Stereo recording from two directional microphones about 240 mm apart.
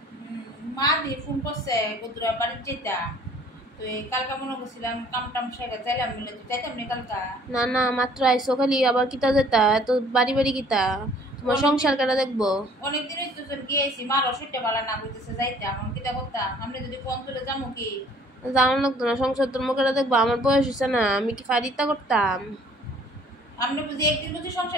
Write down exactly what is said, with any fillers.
মা দিয়ে ফোন করছে বন্ধুরা বাড়ির যেতা তো কালকা মনে করছিলাম কাম টাম সেরে যাইলাম বলে তো যাইতাম না কালকা না না মাত্র আইসো খালি আবার কিতা যেতা তো বাড়ি বাড়ি কিতা তোমার সংসার কাটা দেখবো অনেকদিন হইতো তো গিয়েছি মার অসুখটা ভালো না বলতেছে যাইতা এখন কিতা করতাম আমরা যদি ফোন তুলে যাবো কি যাওয়ার লাগতো না সংসার তোর মুখে দেখবো আমার বয়স হয়েছে না আমি কি ফারিতা করতাম আমরা বুঝি একদিন বুঝি সংসার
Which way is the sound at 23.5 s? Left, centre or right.
Centre.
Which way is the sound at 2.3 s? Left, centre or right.
Centre.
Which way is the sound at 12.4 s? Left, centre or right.
Centre.